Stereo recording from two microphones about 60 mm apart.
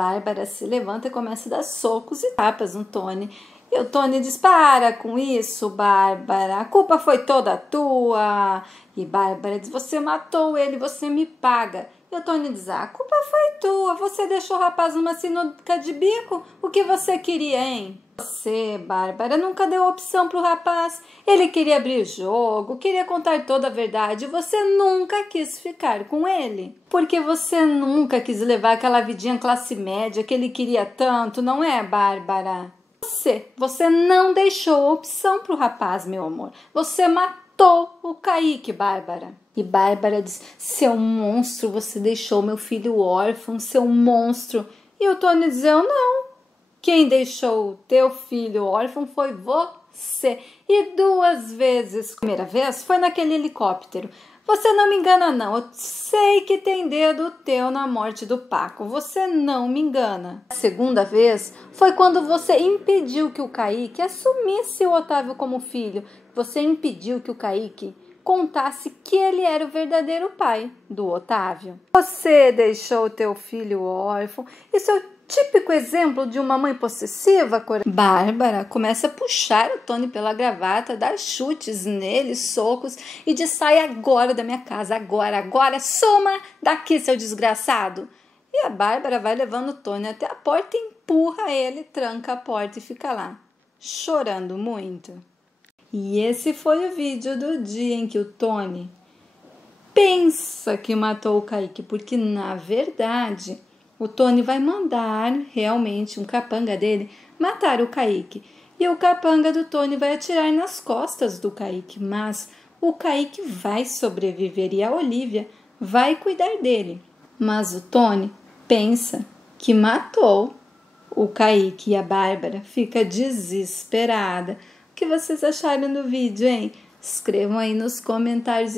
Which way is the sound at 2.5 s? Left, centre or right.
Centre.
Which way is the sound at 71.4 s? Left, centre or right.
Centre.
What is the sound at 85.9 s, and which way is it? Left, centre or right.
A woman's voice, centre.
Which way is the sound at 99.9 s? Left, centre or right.
Centre.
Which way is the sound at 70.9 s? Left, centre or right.
Left.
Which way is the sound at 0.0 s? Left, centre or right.
Centre.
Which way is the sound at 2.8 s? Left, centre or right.
Centre.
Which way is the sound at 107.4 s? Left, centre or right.
Centre.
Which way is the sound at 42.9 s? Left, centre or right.
Centre.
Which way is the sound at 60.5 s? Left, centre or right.
Centre.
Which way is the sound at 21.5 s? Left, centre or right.
Centre.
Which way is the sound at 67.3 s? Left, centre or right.
Centre.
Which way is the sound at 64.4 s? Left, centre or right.
Centre.